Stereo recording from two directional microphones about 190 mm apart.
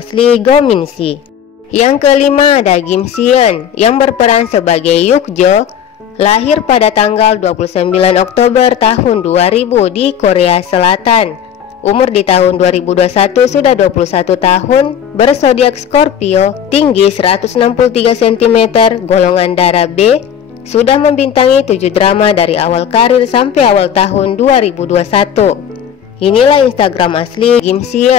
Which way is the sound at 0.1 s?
30° left (ahead or behind).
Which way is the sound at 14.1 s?
35° left (ahead or behind).